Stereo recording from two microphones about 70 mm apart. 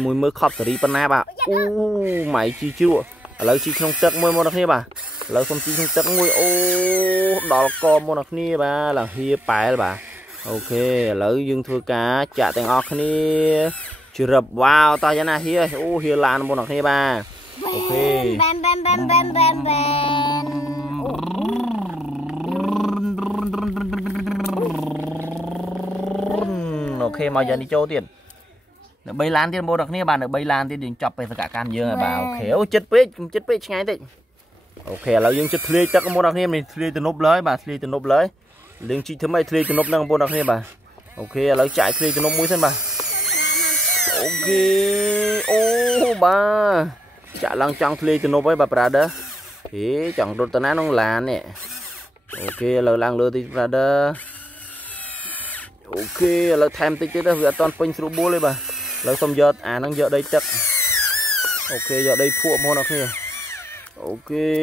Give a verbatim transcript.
mùi mưa khóc từ đi bên na bà u mày chi chua lấy chi không tắc môi một nè bà lấy không chi không tắc môi ô đỏ con một nè bà là hia phải bà ok lấy dương thưa cá chả tiền ọc nè chưa rập wow tao cho na hia ô hia lan một nè bà ok ok mau giờ đi châu tiền được bay lan tiền mua được nè bà được bay lan tiền đừng chọc về tất cả can dương bà ok chết pít chết pít ngay đấy ok là dương chết thề chắc mua được nè mình thề từ nộp lưới bà thề từ nộp lưới lương chi thứ mấy thề từ nộp năng mua được nè bà ok lấy chạy thề từ nộp mũi thân bà ok ô bà chạy lăng trong thề từ nộp với bà brother thế chẳng đột tấn nó là nè ok lời lang lừa thì brother ok lời thêm tí chứ đó vừa toàn pin sưu bố lên bà lời xong giờ à nó giờ đây chắc ok giờ đây phụ môn nó kia ok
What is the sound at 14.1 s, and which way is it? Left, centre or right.
Speech, centre.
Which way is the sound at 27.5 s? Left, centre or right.
Centre.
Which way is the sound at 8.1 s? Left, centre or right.
Centre.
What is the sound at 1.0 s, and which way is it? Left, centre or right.
Speech, centre.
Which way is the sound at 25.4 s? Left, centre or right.
Centre.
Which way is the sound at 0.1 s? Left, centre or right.
Centre.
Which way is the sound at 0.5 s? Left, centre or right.
Centre.